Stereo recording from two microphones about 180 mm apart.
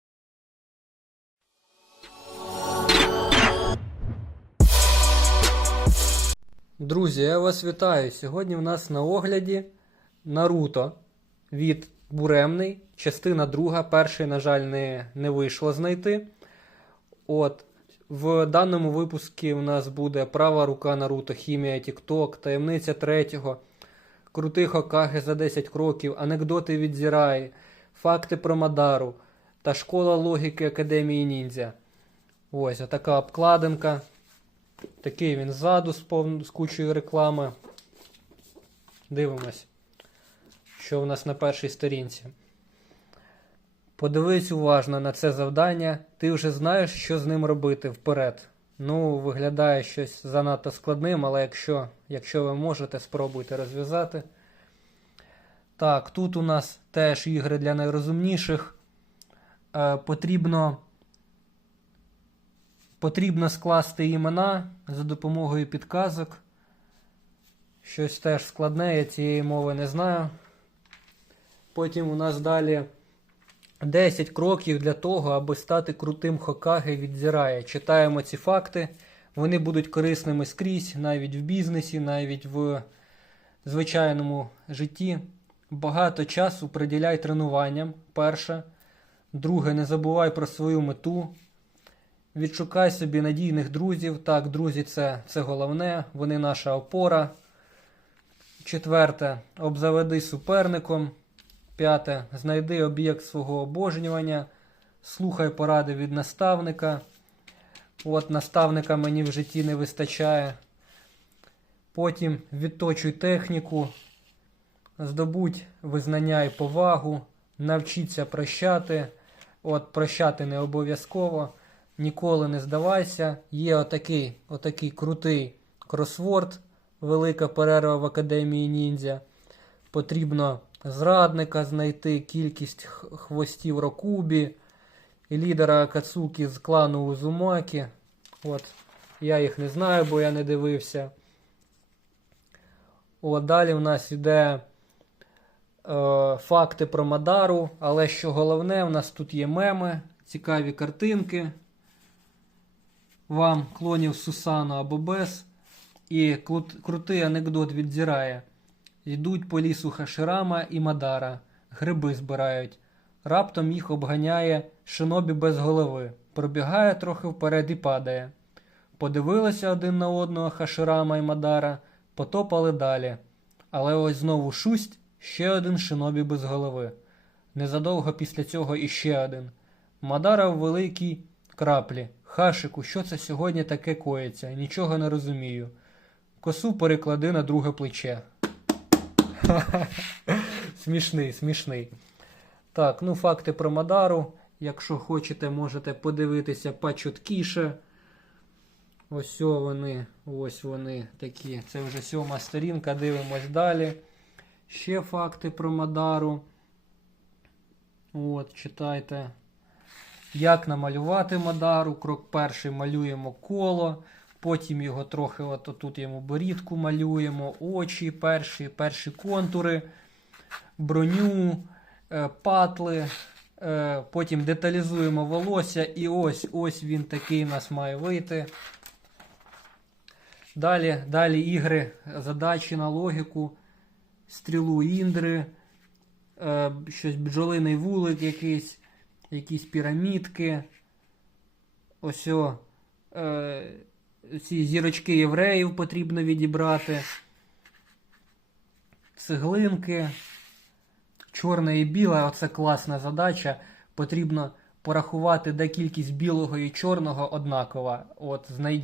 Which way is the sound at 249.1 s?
10° right (ahead or behind).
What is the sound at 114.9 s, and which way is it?
Speech, 10° right (ahead or behind).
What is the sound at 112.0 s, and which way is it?
Speech, 10° right (ahead or behind).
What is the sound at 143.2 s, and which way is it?
Speech, 10° right (ahead or behind).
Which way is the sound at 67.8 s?
10° right (ahead or behind).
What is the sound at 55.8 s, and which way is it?
Speech, 10° right (ahead or behind).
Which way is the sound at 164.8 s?
5° right (ahead or behind).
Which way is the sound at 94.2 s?
5° right (ahead or behind).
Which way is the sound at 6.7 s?
20° right (ahead or behind).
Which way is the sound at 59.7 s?
10° right (ahead or behind).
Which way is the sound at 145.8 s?
15° right (ahead or behind).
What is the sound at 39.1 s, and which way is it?
Speech, 5° right (ahead or behind).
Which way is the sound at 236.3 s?
15° right (ahead or behind).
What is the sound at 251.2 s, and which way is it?
Speech, 10° right (ahead or behind).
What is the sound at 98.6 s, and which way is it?
Speech, 10° right (ahead or behind).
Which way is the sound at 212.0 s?
10° right (ahead or behind).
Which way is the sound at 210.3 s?
10° right (ahead or behind).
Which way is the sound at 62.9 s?
10° right (ahead or behind).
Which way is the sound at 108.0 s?
10° right (ahead or behind).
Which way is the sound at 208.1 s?
5° right (ahead or behind).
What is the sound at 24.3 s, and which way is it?
Speech, 5° right (ahead or behind).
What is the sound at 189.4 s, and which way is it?
Speech, 5° right (ahead or behind).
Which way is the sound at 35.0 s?
5° right (ahead or behind).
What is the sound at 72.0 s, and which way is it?
Speech, 20° right (ahead or behind).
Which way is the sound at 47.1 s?
10° right (ahead or behind).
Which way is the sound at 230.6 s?
5° right (ahead or behind).